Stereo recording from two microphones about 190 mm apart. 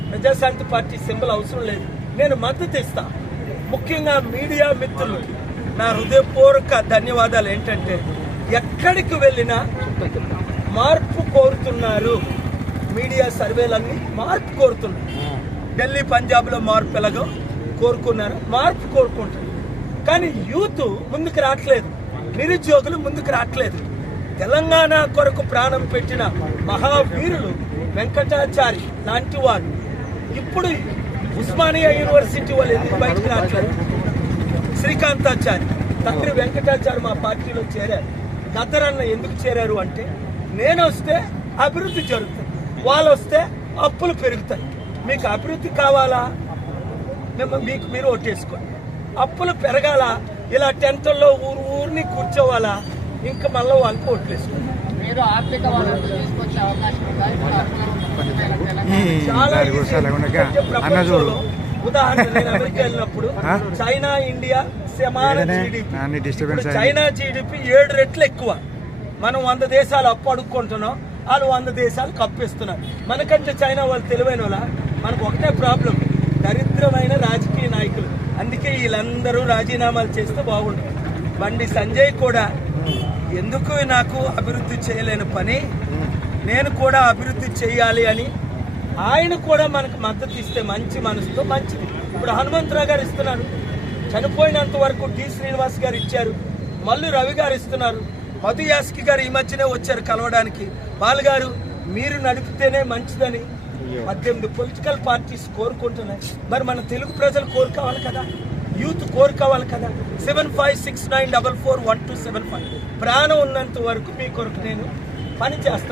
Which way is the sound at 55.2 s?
35° left (ahead or behind).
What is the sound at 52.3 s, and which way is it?
Speech, 5° left (ahead or behind).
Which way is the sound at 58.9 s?
Centre (ahead or behind).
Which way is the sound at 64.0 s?
5° left (ahead or behind).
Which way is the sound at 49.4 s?
Centre (ahead or behind).